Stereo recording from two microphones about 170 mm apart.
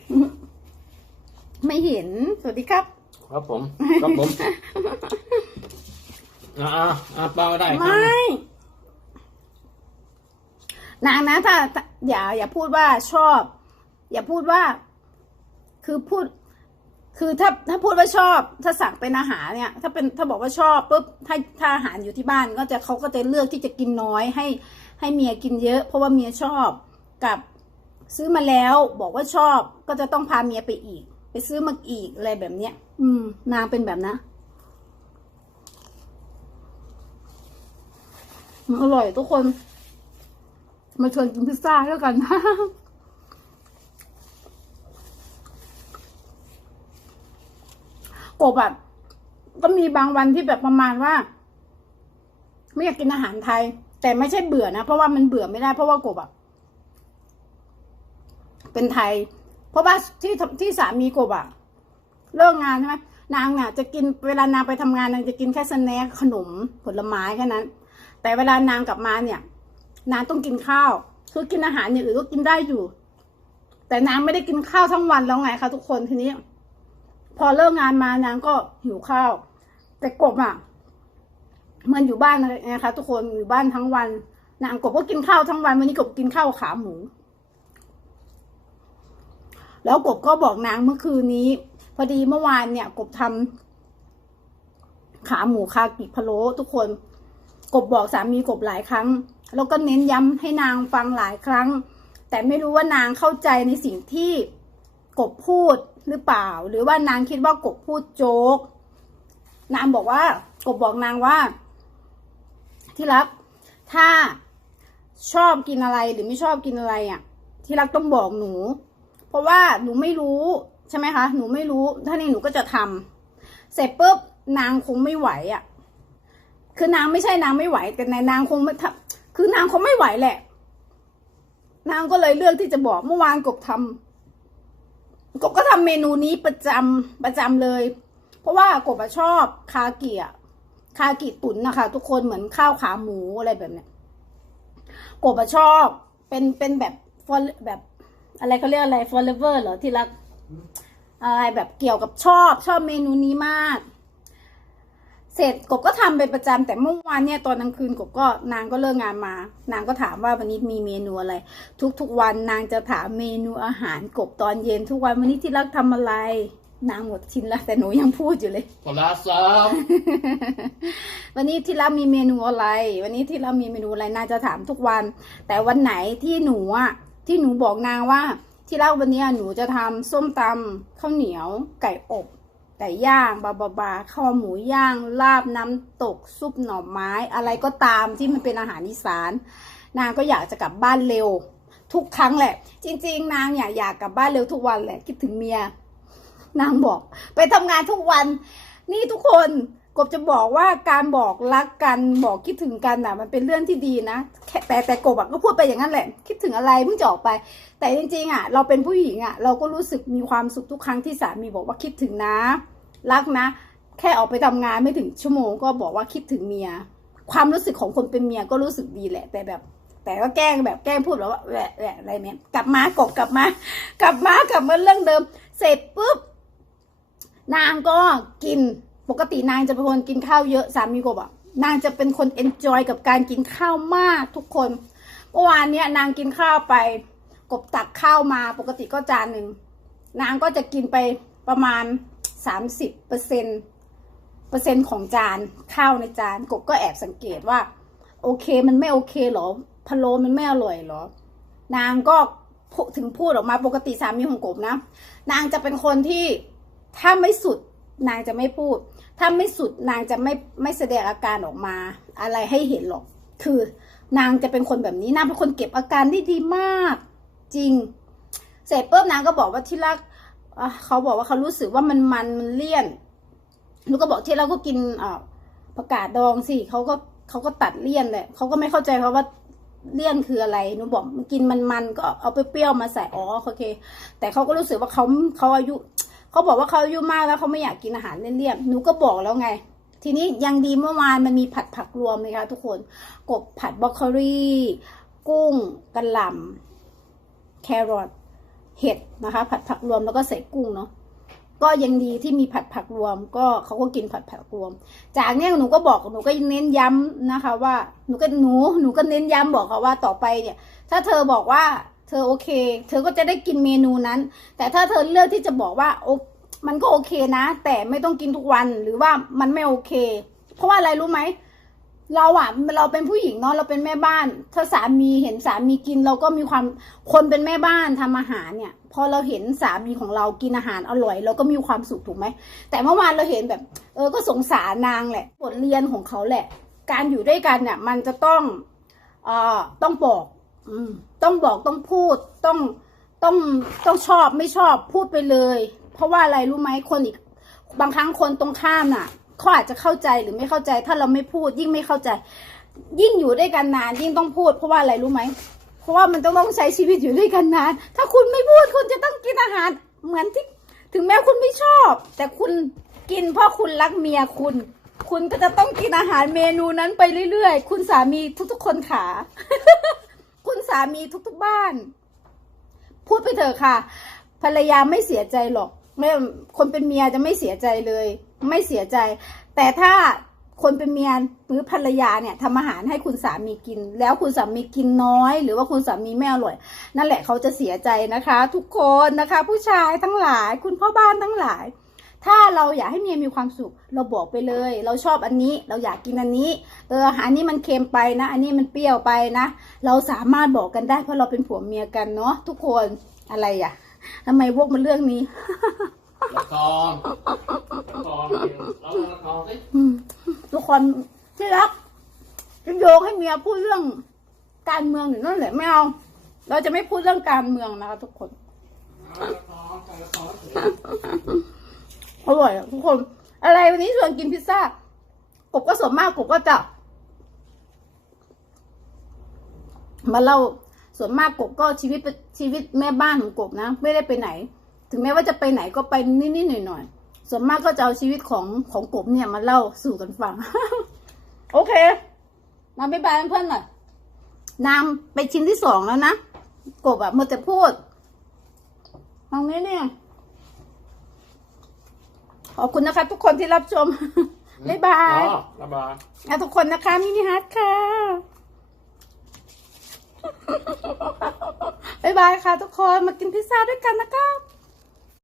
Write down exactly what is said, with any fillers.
ไม่เห็นสวัสดีครับครับผมครับผมอ่าอ่าเปล่าได้ไม่นางนะถ้าอย่าอย่าพูดว่าชอบอย่าพูดว่าคือพูดคือถ้าถ้าพูดว่าชอบถ้าสั่งเป็นอาหารเนี่ยถ้าเป็นถ้าบอกว่าชอบปุ๊บถ้าถ้าอาหารอยู่ที่บ้านก็จะเขาก็จะเลือกที่จะกินน้อยให้ให้เมียกินเยอะเพราะว่าเมียชอบกับซื้อมาแล้วบอกว่าชอบก็จะต้องพาเมียไปอีกไปซื้อมาอีกอะไรแบบเนี้ยอืมนางเป็นแบบนะอร่อยทุกคนมาชวนกินพิซซ่าแล้วกันกบแบบก็มีบางวันที่แบบประมาณว่าไม่อยากกินอาหารไทยแต่ไม่ใช่เบื่อนะเพราะว่ามันเบื่อไม่ได้เพราะว่ากบแบบเป็นไทยเพราะว่าที่ที่สามีกบอะเลิกงานใช่ไหมนางเนี่ยจะกินเวลานางไปทำงานนางจะกินแค่สแน็คขนมผลไม้แค่นั้นแต่เวลานางกลับมาเนี่ยนางต้องกินข้าวคือกินอาหารอย่างอื่นก็กินได้อยู่แต่นางไม่ได้กินข้าวทั้งวันแล้วไงคะทุกคนทีนี้พอเลิกงานมานางก็หิวข้าวแต่กบอะมันอยู่บ้านนะคะทุกคนอยู่บ้านทั้งวันนางกบก็กินข้าวทั้งวันวันนี้กบกินข้าวขาหมูแล้วกบก็บอกนางเมื่อคืนนี้พอดีเมื่อวานเนี่ยกบทำขาหมูคากิพะโล้ทุกคนกบบอกสามีกบหลายครั้งแล้วก็เน้นย้ำให้นางฟังหลายครั้งแต่ไม่รู้ว่านางเข้าใจในสิ่งที่กบพูดหรือเปล่าหรือว่านางคิดว่ากบพูดโจ๊กนางบอกว่ากบบอกนางว่าที่รักถ้าชอบกินอะไรหรือไม่ชอบกินอะไรอ่ะที่รักต้องบอกหนูเพราะว่าหนูไม่รู้ใช่ไหมคะหนูไม่รู้ถ้านี่หนูก็จะทำเสร็จปุ๊บนางคงไม่ไหวอ่ะคือนางไม่ใช่นางไม่ไหวแต่ในนางคงไม่ทำคือนางคงไม่ไหวแหละนางก็เลยเลือกที่จะบอกเมื่อวานกบทำกบก็ทำเมนูนี้ประจำประจำเลยเพราะว่ากบชอบคากิอ่ะคากิตุ๋นนะคะทุกคนเหมือนข้าวขาหมูอะไรแบบเนี้ยกบชอบเป็นเป็นแบบแบบอะไรเขาเรียกอะไร forever เหรอที่รักอะไรแบบเกี่ยวกับชอบชอบเมนูนี้มากเสร็จกบก็ทำเป็นประจำแต่เมื่อวานเนี่ยตอนกลางคืนกบก็นางก็เลิกงานมานางก็ถามว่าวันนี้มีเมนูอะไรทุกๆวันนางจะถามเมนูอาหารกบตอนเย็นทุกวันวันนี้ที่รักทำอะไรนางหมดชิ้นแล้วแต่หนูยังพูดอยู่เลยปลาซับวันนี้ที่รักมีเมนูอะไรวันนี้ที่รักมีเมนูอะไรนางจะถามทุกวันแต่วันไหนที่หนูอ่ะที่หนูบอกนางว่าที่รักวันนี้หนูจะทำส้มตำข้าวเหนียวไก่อบไก่ย่างบาบาบาข้าวหมูย่างลาบน้ำตกซุปหน่อไม้อะไรก็ตามที่มันเป็นอาหารอีสานนางก็อยากจะกลับบ้านเร็วทุกครั้งแหละจริงๆนางอยากอยากกลับบ้านเร็วทุกวันแหละคิดถึงเมียนางบอกไปทำงานทุกวันนี่ทุกคนกบจะบอกว่าการบอกรักกันบอกคิดถึงกันอ่ะมันเป็นเรื่องที่ดีนะแต่แต่กบก็พูดไปอย่างนั้นแหละคิดถึงอะไรเพิ่งจะออกไปแต่จริงๆอ่ะเราเป็นผู้หญิงอ่ะเราก็รู้สึกมีความสุขทุกครั้งที่สามีบอกว่าคิดถึงนะรักนะแค่ออกไปทำงานไม่ถึงชั่วโมงก็บอกว่าคิดถึงเมียความรู้สึกของคนเป็นเมียก็รู้สึกดีแหละแต่แบบแต่ก็แกล้งแบบแกล้งพูดแบบว่าแหละแหละอะไรเนี่ยกลับมากบกลับมากลับมากลับมาเรื่องเดิมเสร็จปุ๊บนางก็กินปกตินางจะเป็นคนกินข้าวเยอะสามีกบอ่ะนางจะเป็นคนเอนจอยกับการกินข้าวมากทุกคนเมื่อวานเนี้ยนางกินข้าวไปกบตักข้าวมาปกติก็จานหนึ่ง นางก็จะกินไปประมาณสามสิบเปอร์เซ็นต์เปอร์เซ็นต์ของจานข้าวในจานกบก็แอบสังเกตว่าโอเคมันไม่โอเคหรอพะโล้มันไม่อร่อยหรอนางก็ถึงพูดออกมาปกติสามีของกบนะนางจะเป็นคนที่ถ้าไม่สุดนางจะไม่พูดถ้าไม่สุดนางจะไม่ไม่แสดงอาการออกมาอะไรให้เห็นหรอกคือนางจะเป็นคนแบบนี้นางเป็นคนเก็บอาการได้ดีมากจริงเสร็จปุ๊บนางก็บอกว่าที่รักเขาบอกว่าเขารู้สึกว่ามันมันมันเลี่ยนหนูก็บอกที่รักก็กินอ่าผักกาดดองสิเขาก็เขาก็ตัดเลี่ยนแหละเขาก็ไม่เข้าใจเขาว่าเลี่ยนคืออะไรหนูบอกมันกินมันมันก็เอาเปรี้ยวมาใส่อ๋อโอเคแต่เขาก็รู้สึกว่าเขาเขาอายุเขาบอกว่าเขาอายุมากแล้วเขาไม่อยากกินอาหารเลี่ยนๆหนูก็บอกแล้วไงทีนี้ยังดีเมื่อวานมันมีผัดผักรวมเลยค่ะทุกคนกบผัดบรอกโคลีกุ้งกระหล่ำแครอทเห็ดนะคะผัดผักรวมแล้วก็ใส่กุ้งเนาะก็ยังดีที่มีผัดผักรวมก็เขาก็กินผัดผักรวมจากนี้หนูก็บอกหนูก็เน้นย้ำนะคะว่าหนูก็หนูหนูก็เน้นย้ำบอกเขาว่าต่อไปเนี่ยถ้าเธอบอกว่าเธอโอเคเธอก็จะได้กินเมนูนั้นแต่ถ้าเธอเลือกที่จะบอกว่าโอมันก็โอเคนะแต่ไม่ต้องกินทุกวันหรือว่ามันไม่โอเคเพราะว่าอะไรรู้ไหมเราอะเราเป็นผู้หญิงเนาะเราเป็นแม่บ้านถ้าสามีเห็นสามีกินเราก็มีความคนเป็นแม่บ้านทำอาหารเนี่ยพอเราเห็นสามีของเรากินอาหารอร่อยเราก็มีความสุขถูกไหมแต่เมื่อวานเราเห็นแบบเออก็สงสารนางแหละบทเรียนของเขาแหละการอยู่ด้วยกันเนี่ยมันจะต้องเอ่อต้องบอกอืมต้องบอกต้องพูดต้องต้องต้องชอบไม่ชอบพูดไปเลยเพราะว่าอะไรรู้ไหมคนอีกบางครั้งคนตรงข้ามน่ะเขาอาจจะเข้าใจหรือไม่เข้าใจถ้าเราไม่พูดยิ่งไม่เข้าใจยิ่งอยู่ด้วยกันนานยิ่งต้องพูดเพราะว่าอะไรรู้ไหมเพราะว่ามันต้องต้องใช้ชีวิตอยู่ด้วยกันนานถ้าคุณไม่พูดคุณจะต้องกินอาหารเหมือนที่ถึงแม้คุณไม่ชอบแต่คุณกินเพราะคุณรักเมียคุณคุณก็จะต้องกินอาหารเมนูนั้นไปเรื่อยๆคุณสามีทุกๆคนขา คุณสามีทุกๆบ้านพูดไปเถอะค่ะภรรยาไม่เสียใจหรอกไม่คนเป็นเมียจะไม่เสียใจเลยไม่เสียใจแต่ถ้าคนเป็นเมียหรือภรรยาเนี่ยทำอาหารให้คุณสามีกินแล้วคุณสามีกินน้อยหรือว่าคุณสามีไม่อร่อยนั่นแหละเขาจะเสียใจนะคะทุกคนนะคะผู้ชายทั้งหลายคุณพ่อบ้านทั้งหลายถ้าเราอยากให้เมียมีความสุขเราบอกไปเลยเราชอบอันนี้เราอยากกินอันนี้เอออาหารนี้มันเค็มไปนะอันนี้มันเปรี้ยวไปนะเราสามารถบอกกันได้เพราะเราเป็นผัวเมียกันเนาะทุกคนอะไรอ่ะทำไมวกมาเรื่องนี้ละครละครเราละครสิทุกคนที่รักจะโยงให้เมียพูดเรื่องการเมืองหรือนั่นแหละไม่เอาเราจะไม่พูดเรื่องการเมืองนะคะทุกคนอร่อยทุกคนอะไรวันนี้ชวนกินพิซซ่ากบก็ส่วนมากกบก็จะมาเล่าส่วนมากกบก็ชีวิตชีวิตแม่บ้านของกบนะไม่ได้ไปไหนถึงแม้ว่าจะไปไหนก็ไปนิดๆหน่อยๆส่วนมากก็จะเอาชีวิตของของกบเนี่ยมาเล่าสู่กันฟัง โอเคมาบ๊ายบายเพื่อนหน่อยนางไปชิ้นที่สองแล้วนะกบอะมัวแต่พูดทางนี้เนี่ยขอบคุณนะคะทุกคนที่รับชมบ๊ายบายบ๊ายบายทุกคนนะคะมินิฮัทค่ะบ๊ายบายค่ะทุกคนมากินพิซซ่าด้วยกันนะคะ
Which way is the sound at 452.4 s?
Centre (ahead or behind).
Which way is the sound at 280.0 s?
Centre (ahead or behind).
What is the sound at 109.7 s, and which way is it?
Speech, centre (ahead or behind).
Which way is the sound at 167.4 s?
Centre (ahead or behind).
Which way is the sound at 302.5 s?
5° left (ahead or behind).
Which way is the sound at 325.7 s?
5° left (ahead or behind).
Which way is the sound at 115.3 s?
5° left (ahead or behind).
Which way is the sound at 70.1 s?
Centre (ahead or behind).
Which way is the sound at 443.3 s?
10° left (ahead or behind).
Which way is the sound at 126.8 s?
10° left (ahead or behind).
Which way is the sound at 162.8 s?
Centre (ahead or behind).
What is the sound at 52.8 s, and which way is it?
A woman's voice, 5° left (ahead or behind).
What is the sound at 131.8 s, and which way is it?
A woman's voice, centre (ahead or behind).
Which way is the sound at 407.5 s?
15° left (ahead or behind).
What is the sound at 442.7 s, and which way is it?
Chuckle, 5° left (ahead or behind).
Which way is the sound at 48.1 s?
5° left (ahead or behind).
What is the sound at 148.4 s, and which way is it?
A woman's voice, 15° left (ahead or behind).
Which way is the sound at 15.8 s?
5° left (ahead or behind).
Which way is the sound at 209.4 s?
5° left (ahead or behind).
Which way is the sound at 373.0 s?
5° left (ahead or behind).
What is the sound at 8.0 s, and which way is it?
Speech, 10° right (ahead or behind).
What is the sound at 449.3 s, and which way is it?
A woman's voice, 10° left (ahead or behind).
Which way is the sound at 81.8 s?
5° left (ahead or behind).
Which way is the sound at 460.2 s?
Centre (ahead or behind).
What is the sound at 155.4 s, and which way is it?
A woman's voice, 5° left (ahead or behind).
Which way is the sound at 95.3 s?
5° left (ahead or behind).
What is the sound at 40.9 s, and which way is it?
A woman's voice, 5° left (ahead or behind).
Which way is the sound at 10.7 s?
10° left (ahead or behind).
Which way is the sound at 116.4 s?
5° left (ahead or behind).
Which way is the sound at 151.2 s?
10° left (ahead or behind).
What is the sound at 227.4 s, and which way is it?
Speech, centre (ahead or behind).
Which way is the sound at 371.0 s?
5° left (ahead or behind).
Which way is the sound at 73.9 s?
5° left (ahead or behind).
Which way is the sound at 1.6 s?
5° right (ahead or behind).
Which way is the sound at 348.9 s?
5° left (ahead or behind).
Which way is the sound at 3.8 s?
15° right (ahead or behind).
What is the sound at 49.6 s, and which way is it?
A woman's voice, 5° left (ahead or behind).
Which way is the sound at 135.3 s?
5° left (ahead or behind).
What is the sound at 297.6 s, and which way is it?
A woman's voice, centre (ahead or behind).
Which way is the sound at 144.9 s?
5° left (ahead or behind).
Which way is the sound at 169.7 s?
Centre (ahead or behind).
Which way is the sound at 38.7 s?
5° left (ahead or behind).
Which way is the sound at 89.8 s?
Centre (ahead or behind).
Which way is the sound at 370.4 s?
Centre (ahead or behind).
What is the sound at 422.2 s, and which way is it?
A woman's voice, 10° left (ahead or behind).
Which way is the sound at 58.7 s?
Centre (ahead or behind).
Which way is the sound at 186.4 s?
Centre (ahead or behind).